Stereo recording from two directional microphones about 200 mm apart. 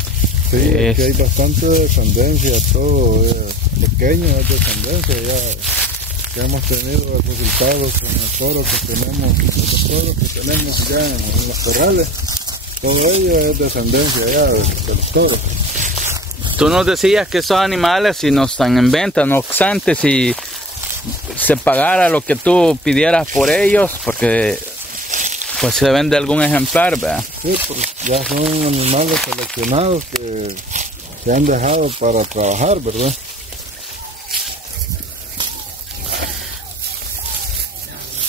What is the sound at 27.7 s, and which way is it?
Speech, 35° right (ahead or behind).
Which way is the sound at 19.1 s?
10° left (ahead or behind).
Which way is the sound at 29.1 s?
Centre (ahead or behind).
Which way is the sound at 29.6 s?
35° right (ahead or behind).